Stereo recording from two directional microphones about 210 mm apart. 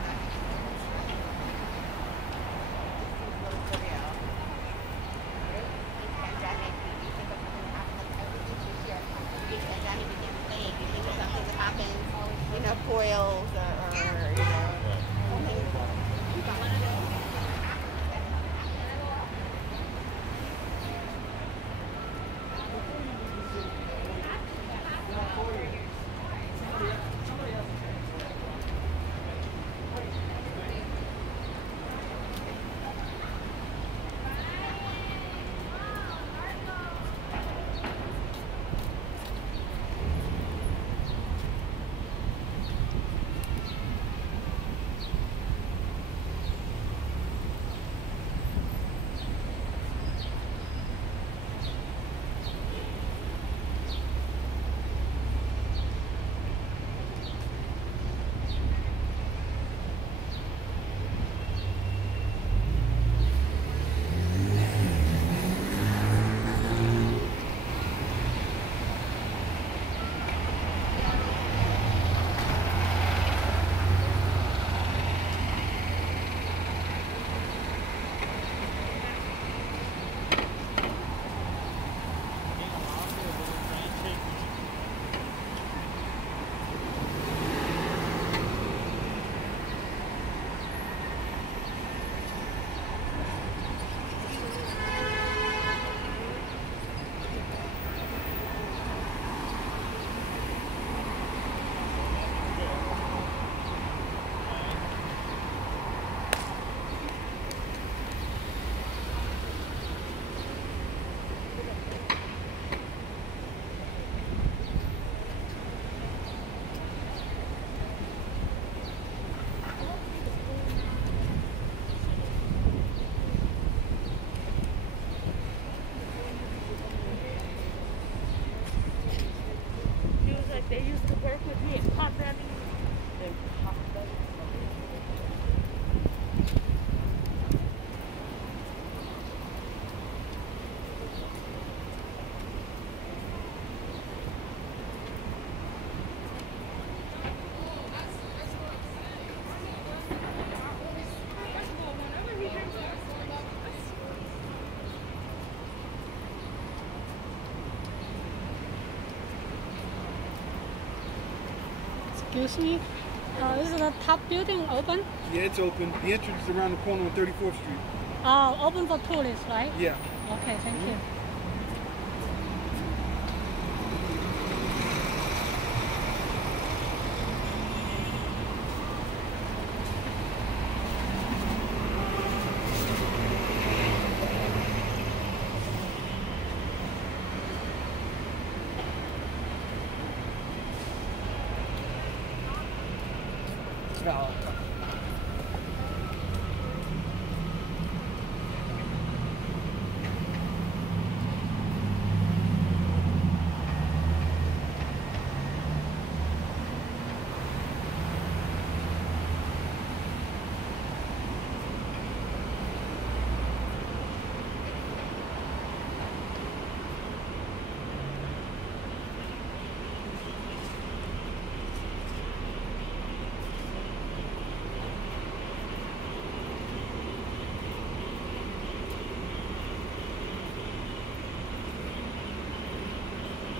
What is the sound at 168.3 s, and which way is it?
Speech, 25° right (ahead or behind).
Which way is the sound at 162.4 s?
35° right (ahead or behind).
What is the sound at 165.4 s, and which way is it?
Speech, 50° right (ahead or behind).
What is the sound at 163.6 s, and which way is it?
Speech, 30° right (ahead or behind).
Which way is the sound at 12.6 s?
35° right (ahead or behind).